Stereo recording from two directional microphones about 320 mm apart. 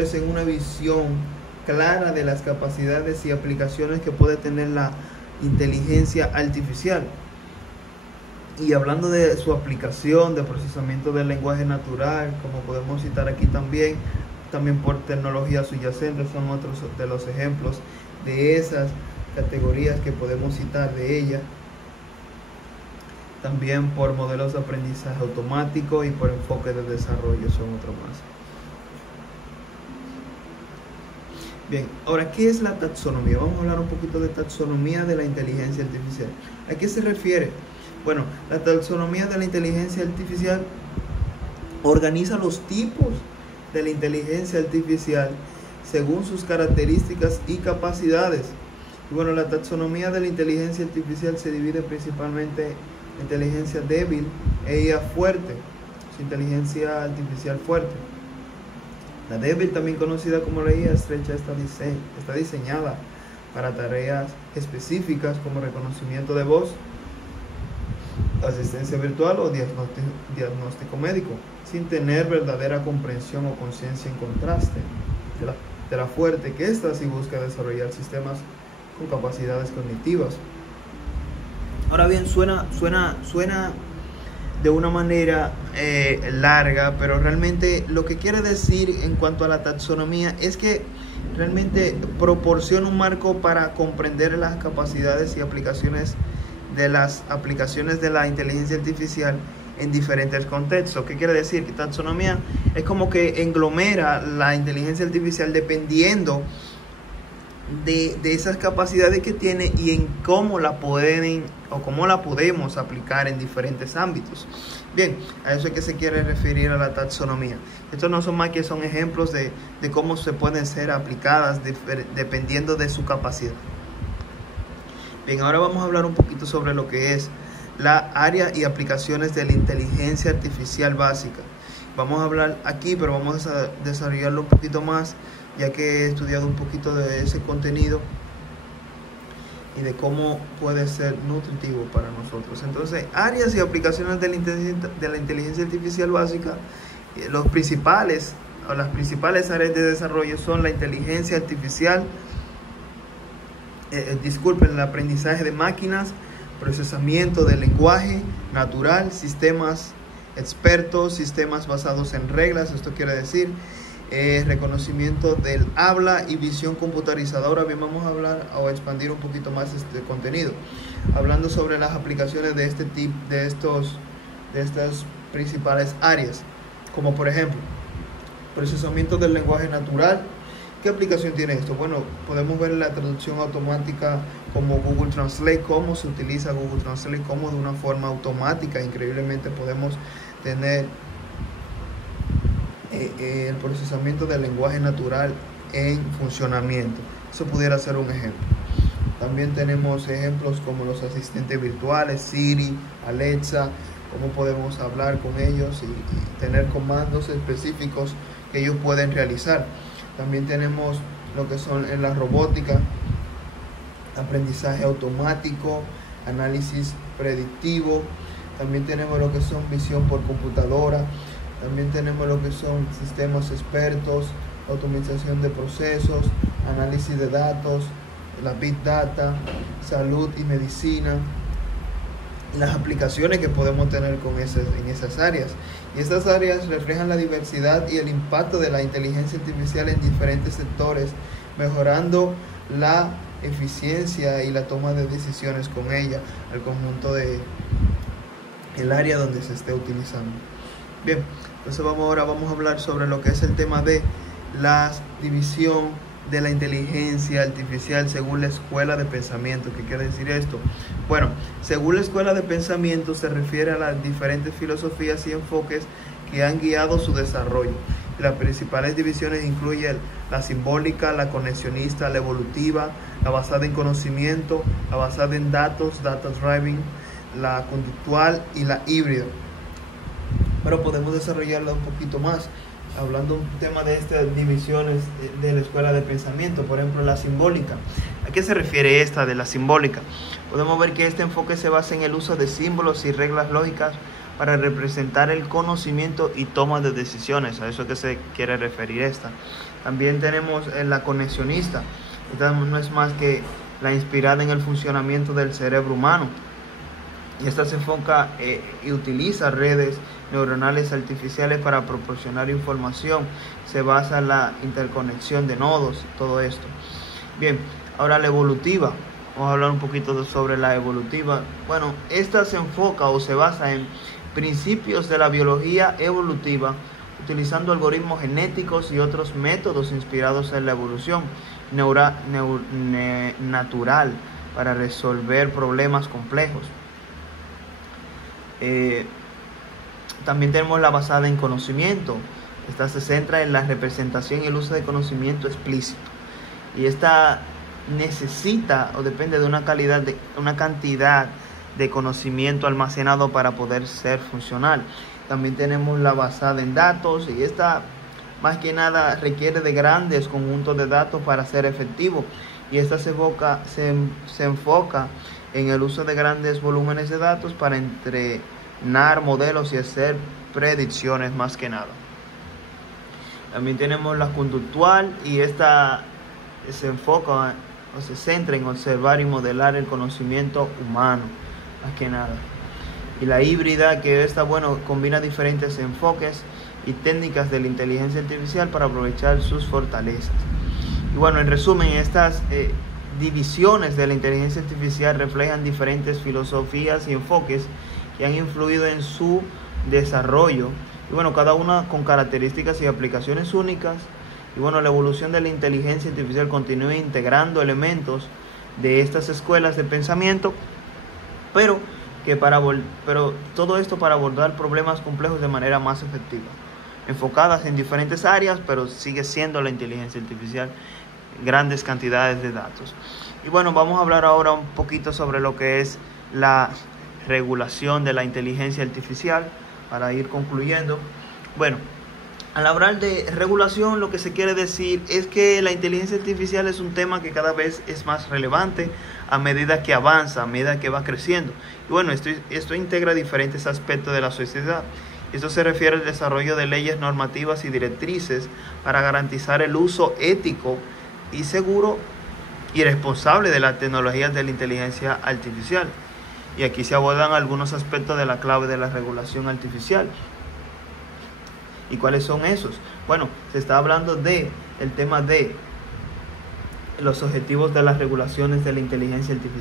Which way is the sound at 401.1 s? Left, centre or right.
Centre.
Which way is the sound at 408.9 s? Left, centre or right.
Centre.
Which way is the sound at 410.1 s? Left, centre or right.
Centre.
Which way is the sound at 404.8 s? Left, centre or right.
Centre.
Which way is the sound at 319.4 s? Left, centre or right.
Centre.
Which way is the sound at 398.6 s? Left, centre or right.
Centre.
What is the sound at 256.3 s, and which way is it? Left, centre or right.
A man's voice, centre.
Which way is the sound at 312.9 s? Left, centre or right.
Centre.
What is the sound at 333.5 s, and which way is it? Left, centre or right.
A man's voice, centre.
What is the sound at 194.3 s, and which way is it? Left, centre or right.
A man's voice, centre.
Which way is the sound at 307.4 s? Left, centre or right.
Centre.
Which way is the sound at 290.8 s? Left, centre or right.
Centre.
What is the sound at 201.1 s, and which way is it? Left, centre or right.
A man's voice, centre.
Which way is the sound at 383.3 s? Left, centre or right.
Centre.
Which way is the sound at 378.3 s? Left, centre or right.
Centre.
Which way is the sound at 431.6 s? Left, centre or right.
Centre.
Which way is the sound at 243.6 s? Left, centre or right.
Centre.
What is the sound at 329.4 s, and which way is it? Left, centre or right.
A man's voice, centre.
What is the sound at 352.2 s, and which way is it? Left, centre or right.
A man's voice, centre.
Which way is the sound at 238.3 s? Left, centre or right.
Centre.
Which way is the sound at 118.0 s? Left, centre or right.
Centre.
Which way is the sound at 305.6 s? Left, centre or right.
Centre.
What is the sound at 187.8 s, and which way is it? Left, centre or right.
A man's voice, centre.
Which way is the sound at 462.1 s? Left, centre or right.
Centre.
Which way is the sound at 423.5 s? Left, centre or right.
Centre.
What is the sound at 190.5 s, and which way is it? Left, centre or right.
A man's voice, centre.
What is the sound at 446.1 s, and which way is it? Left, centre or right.
A man's voice, centre.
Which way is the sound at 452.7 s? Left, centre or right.
Centre.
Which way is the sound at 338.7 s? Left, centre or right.
Right.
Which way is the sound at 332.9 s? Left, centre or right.
Right.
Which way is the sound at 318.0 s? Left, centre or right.
Centre.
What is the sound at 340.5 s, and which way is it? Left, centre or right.
A man's voice, centre.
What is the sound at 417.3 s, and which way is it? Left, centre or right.
A man's voice, centre.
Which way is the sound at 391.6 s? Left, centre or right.
Centre.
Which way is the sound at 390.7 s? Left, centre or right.
Centre.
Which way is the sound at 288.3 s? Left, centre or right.
Centre.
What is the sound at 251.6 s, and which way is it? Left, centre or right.
A man's voice, centre.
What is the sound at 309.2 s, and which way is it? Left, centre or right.
Speech, centre.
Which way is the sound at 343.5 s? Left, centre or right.
Centre.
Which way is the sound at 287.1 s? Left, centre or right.
Right.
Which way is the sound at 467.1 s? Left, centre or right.
Centre.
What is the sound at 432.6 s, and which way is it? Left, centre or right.
A man's voice, centre.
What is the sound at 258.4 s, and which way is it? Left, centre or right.
A man's voice, centre.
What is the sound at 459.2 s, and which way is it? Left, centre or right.
A man's voice, centre.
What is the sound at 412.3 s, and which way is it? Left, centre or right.
Speech, centre.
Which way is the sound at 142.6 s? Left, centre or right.
Centre.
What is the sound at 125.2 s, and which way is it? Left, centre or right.
A man's voice, centre.